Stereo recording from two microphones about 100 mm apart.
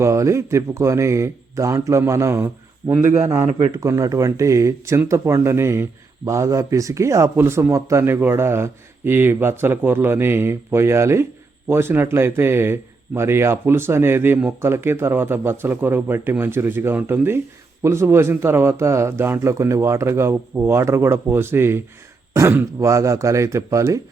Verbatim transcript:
తిప్పుకోవాలి. తిప్పుకొని దాంట్లో మనం ముందుగా నానపెట్టుకున్నటువంటి చింతపండుని బాగా పిసికి ఆ పులుసు మొత్తాన్ని కూడా ఈ బచ్చల కూరలోని పోయాలి. పోసినట్లయితే మరి ఆ పులుసు అనేది ముక్కలకి తర్వాత బచ్చల కూరకు బట్టి మంచి రుచిగా ఉంటుంది. పులుసు పోసిన తర్వాత దాంట్లో కొన్ని వాటర్గా వాటర్ కూడా పోసి బాగా కలయి తిప్పాలి.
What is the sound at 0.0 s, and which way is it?
Speech, 30° right (ahead or behind).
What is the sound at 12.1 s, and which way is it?
Speech, 25° right (ahead or behind).